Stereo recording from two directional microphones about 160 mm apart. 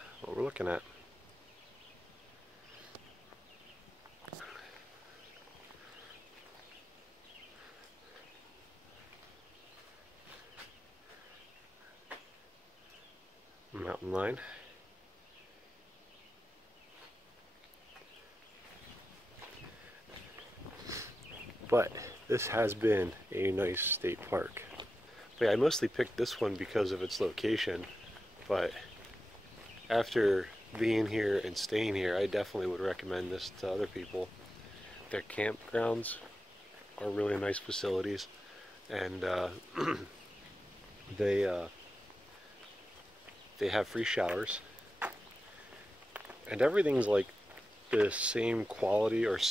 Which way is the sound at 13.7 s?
5° right (ahead or behind).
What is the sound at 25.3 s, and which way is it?
Speech, centre (ahead or behind).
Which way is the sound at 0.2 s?
5° right (ahead or behind).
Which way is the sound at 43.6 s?
Centre (ahead or behind).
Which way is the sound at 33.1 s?
Centre (ahead or behind).